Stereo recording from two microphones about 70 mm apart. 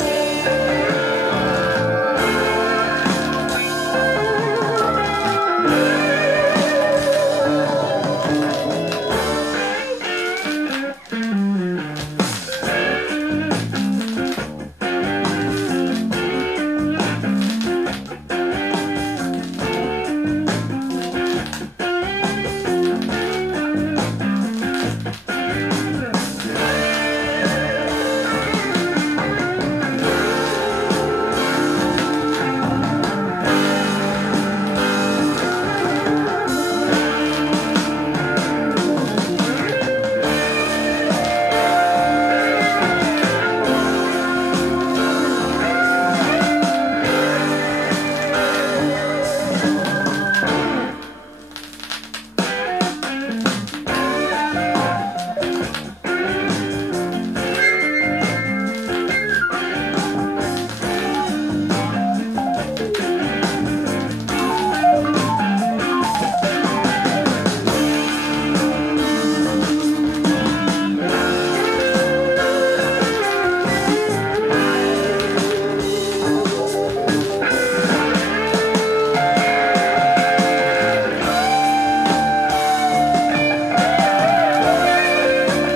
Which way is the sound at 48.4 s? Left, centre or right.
Left.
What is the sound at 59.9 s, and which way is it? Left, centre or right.
Music, left.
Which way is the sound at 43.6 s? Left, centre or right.
Left.